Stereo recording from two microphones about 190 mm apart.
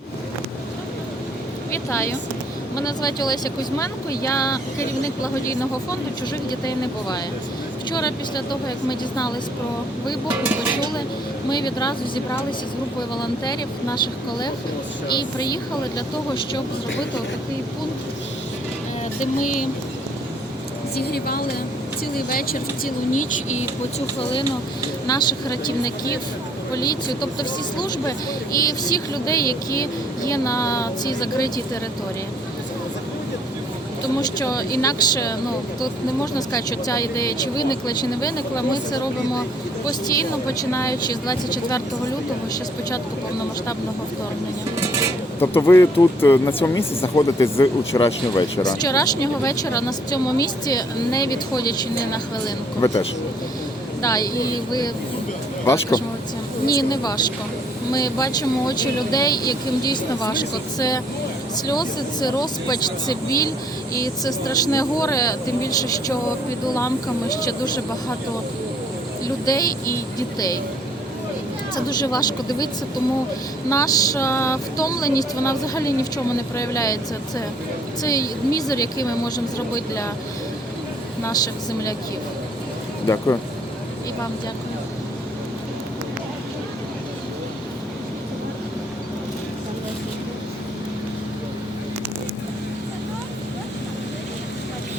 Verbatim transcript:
Вітаю! Мене звати Олеся Кузьменко, я керівник благодійного фонду «Чужих дітей не буває». Вчора, після того, як ми дізнались про вибух і почули, ми відразу зібралися з групою волонтерів, наших колег, і приїхали для того, щоб зробити такий пункт, де ми зігрівали цілий вечір, цілу ніч і по цю хвилину наших рятівників, поліцію, тобто всі служби і всіх людей, які є на цій закритій території. Тому що інакше, ну, тут не можна сказати, що ця ідея чи виникла, чи не виникла. Ми це робимо постійно, починаючи з двадцять четвертого лютого, ще з початку повномасштабного вторгнення. Тобто ви тут на цьому місці знаходитесь з вчорашнього вечора? З вчорашнього вечора на цьому місці, не відходячи ні на хвилинку. Ви теж? Так, і ви... Важко? Ні, не важко. Ми бачимо очі людей, яким дійсно важко. Це сльози, це розпач, це біль і це страшне горе, тим більше, що під уламками ще дуже багато людей і дітей. Це дуже важко дивитися, тому наша втомленість, вона взагалі ні в чому не проявляється. Це, це мізер, який ми можемо зробити для наших земляків. Дякую. І вам дякую.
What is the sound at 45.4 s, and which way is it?
Speech, 10° left (ahead or behind).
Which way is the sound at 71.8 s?
20° left (ahead or behind).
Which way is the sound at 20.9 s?
55° left (ahead or behind).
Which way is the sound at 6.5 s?
20° left (ahead or behind).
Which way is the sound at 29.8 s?
15° left (ahead or behind).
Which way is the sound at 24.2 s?
30° left (ahead or behind).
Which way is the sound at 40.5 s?
15° left (ahead or behind).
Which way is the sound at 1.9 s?
15° left (ahead or behind).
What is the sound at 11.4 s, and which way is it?
Speech, 20° left (ahead or behind).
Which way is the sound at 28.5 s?
20° left (ahead or behind).